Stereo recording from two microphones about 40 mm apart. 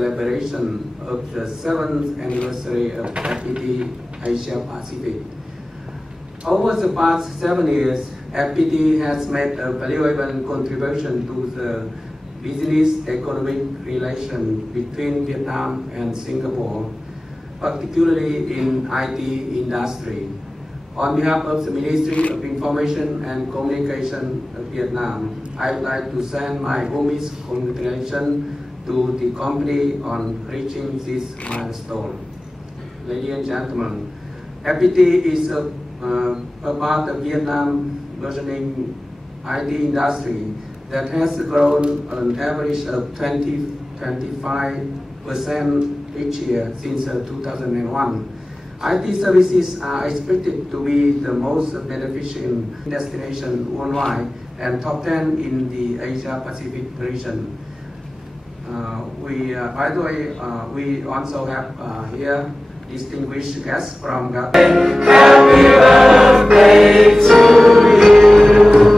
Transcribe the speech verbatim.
celebration of the seventh anniversary of I P T Asia Pacific. Over the past seven years, F P T has made a valuable contribution to the business economic relation between Vietnam and Singapore, particularly in I T industry. On behalf of the Ministry of Information and Communication of Vietnam, I would like to send my warmest congratulations to the company on reaching this milestone. Ladies and gentlemen, F P T is a, uh, a part of Vietnam's burgeoning I T industry that has grown an average of twenty to twenty-five percent each year since uh, two thousand one. I T services are expected to be the most beneficial destination worldwide and top ten in the Asia Pacific region. Uh, we, uh, by the way, uh, we also have uh, here distinguished guests from Ghana. Happy birthday to you.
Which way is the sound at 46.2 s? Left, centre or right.
Centre.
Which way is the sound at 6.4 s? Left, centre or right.
Centre.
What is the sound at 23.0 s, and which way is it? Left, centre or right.
A man's voice, centre.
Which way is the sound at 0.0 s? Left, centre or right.
Centre.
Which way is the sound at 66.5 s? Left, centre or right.
Centre.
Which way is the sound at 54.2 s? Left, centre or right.
Centre.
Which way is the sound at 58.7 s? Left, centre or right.
Centre.